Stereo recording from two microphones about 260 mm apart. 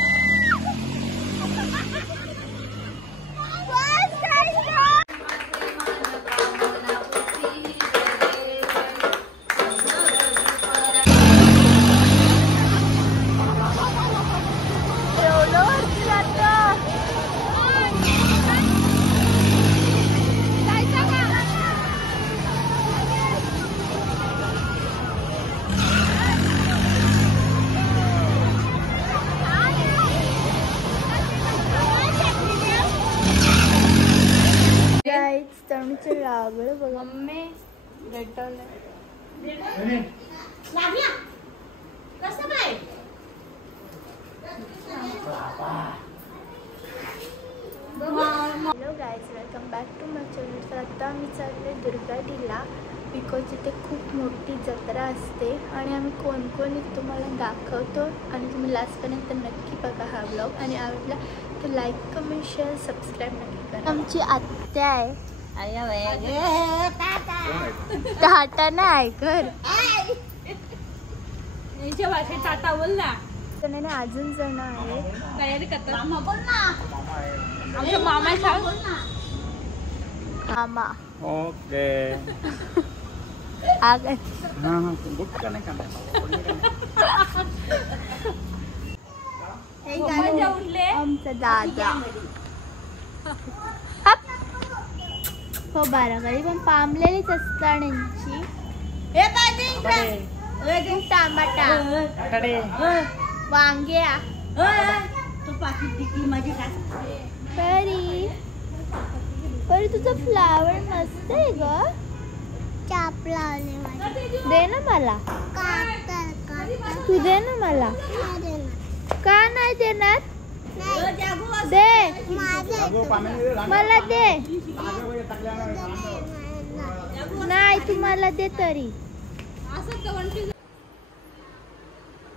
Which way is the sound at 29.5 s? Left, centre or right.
Centre.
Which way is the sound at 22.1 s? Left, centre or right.
Centre.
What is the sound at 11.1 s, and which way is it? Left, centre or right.
Vehicle, centre.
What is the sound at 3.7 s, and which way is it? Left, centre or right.
Children playing, centre.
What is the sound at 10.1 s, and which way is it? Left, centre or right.
Music, right.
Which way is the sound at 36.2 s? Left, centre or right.
Centre.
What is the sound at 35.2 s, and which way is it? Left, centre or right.
Child singing, centre.